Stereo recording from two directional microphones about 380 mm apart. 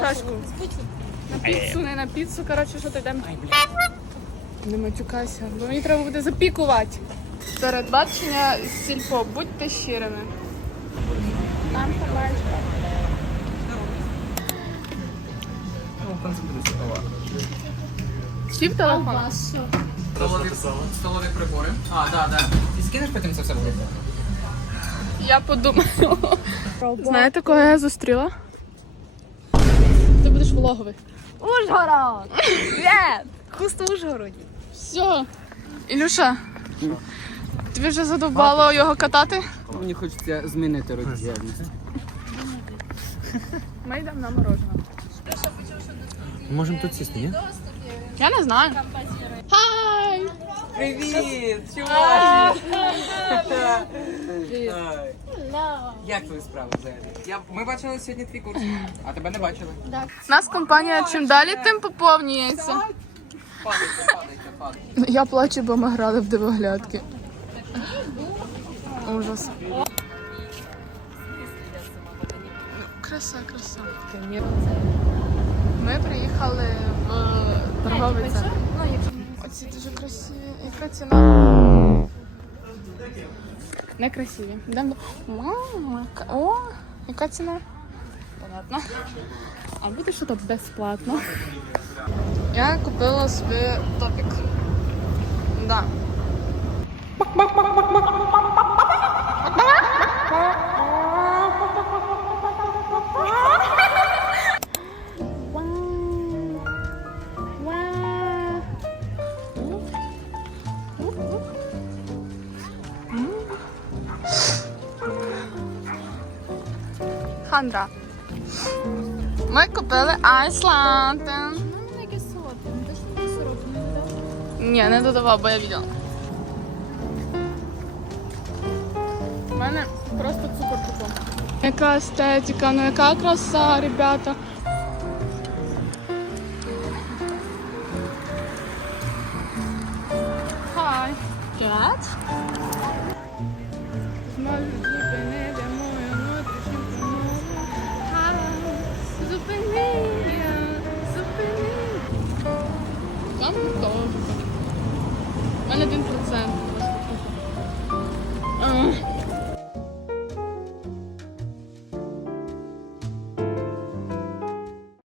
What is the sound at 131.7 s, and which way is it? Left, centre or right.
Speech, centre.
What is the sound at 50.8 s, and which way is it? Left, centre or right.
A man's voice, centre.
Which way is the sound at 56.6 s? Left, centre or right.
Centre.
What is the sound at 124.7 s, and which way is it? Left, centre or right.
Speech, right.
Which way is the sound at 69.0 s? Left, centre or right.
Centre.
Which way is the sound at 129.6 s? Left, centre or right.
Centre.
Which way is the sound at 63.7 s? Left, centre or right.
Centre.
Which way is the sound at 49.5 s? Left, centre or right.
Centre.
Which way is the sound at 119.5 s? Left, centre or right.
Centre.